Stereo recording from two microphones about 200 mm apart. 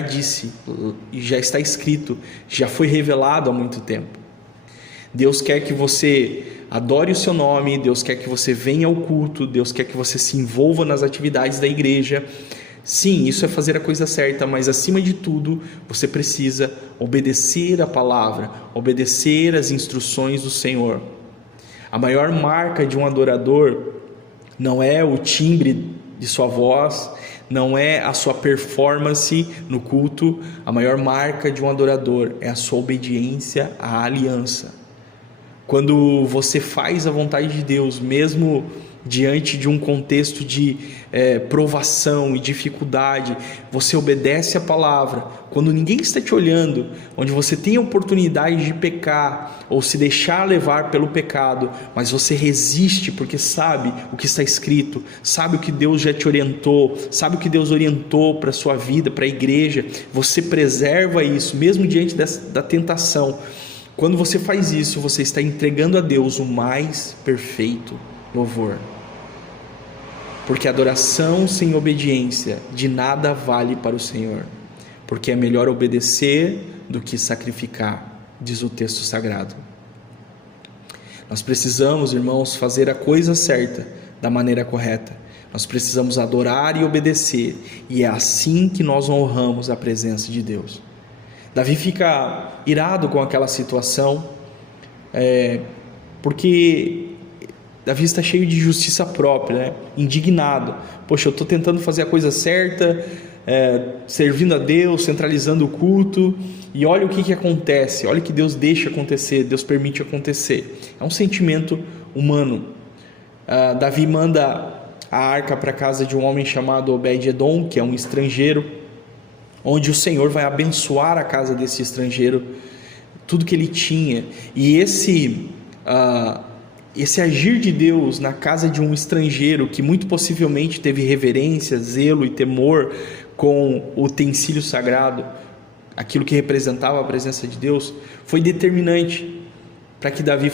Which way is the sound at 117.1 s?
45° left (ahead or behind).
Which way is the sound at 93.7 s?
45° left (ahead or behind).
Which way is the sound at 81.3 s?
50° left (ahead or behind).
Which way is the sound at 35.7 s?
50° left (ahead or behind).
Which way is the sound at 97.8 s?
45° left (ahead or behind).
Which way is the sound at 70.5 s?
50° left (ahead or behind).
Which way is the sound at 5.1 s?
55° left (ahead or behind).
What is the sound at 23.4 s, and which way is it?
A man's voice, 45° left (ahead or behind).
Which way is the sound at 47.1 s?
50° left (ahead or behind).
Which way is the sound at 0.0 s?
50° left (ahead or behind).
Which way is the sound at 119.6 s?
45° left (ahead or behind).